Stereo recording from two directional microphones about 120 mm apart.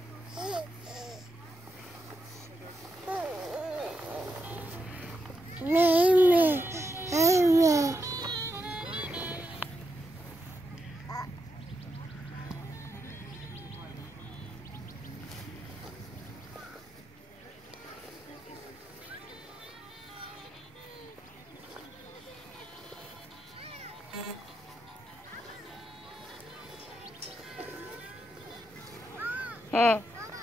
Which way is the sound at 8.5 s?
15° right (ahead or behind).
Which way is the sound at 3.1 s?
10° right (ahead or behind).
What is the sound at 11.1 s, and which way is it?
Duck, 30° left (ahead or behind).